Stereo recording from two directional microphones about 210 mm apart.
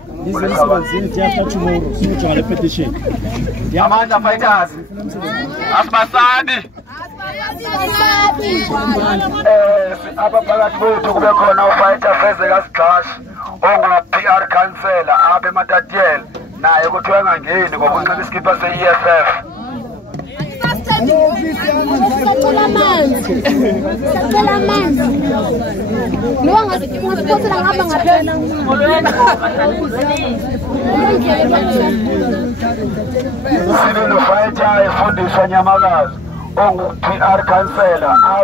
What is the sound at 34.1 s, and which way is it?
Speech, 15° right (ahead or behind).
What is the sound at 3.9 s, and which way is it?
Speech, 15° left (ahead or behind).